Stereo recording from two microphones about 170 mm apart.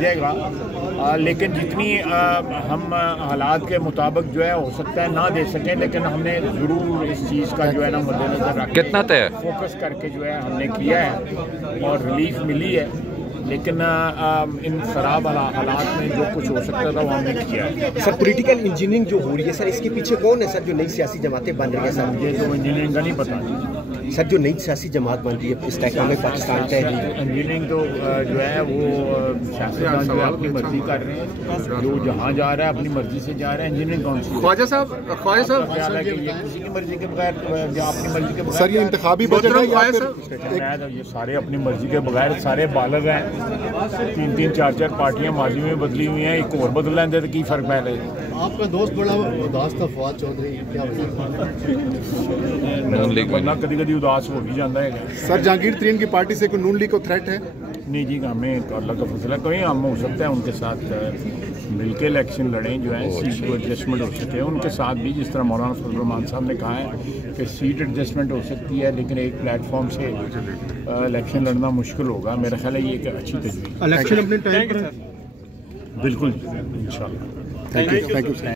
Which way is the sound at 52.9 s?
40° left (ahead or behind).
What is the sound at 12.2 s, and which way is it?
Speech, 5° left (ahead or behind).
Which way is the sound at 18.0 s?
75° left (ahead or behind).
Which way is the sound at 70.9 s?
45° left (ahead or behind).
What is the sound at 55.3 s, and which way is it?
A man's voice, 15° right (ahead or behind).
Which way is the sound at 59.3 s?
35° left (ahead or behind).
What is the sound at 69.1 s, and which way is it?
Speech, 45° left (ahead or behind).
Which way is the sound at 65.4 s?
10° left (ahead or behind).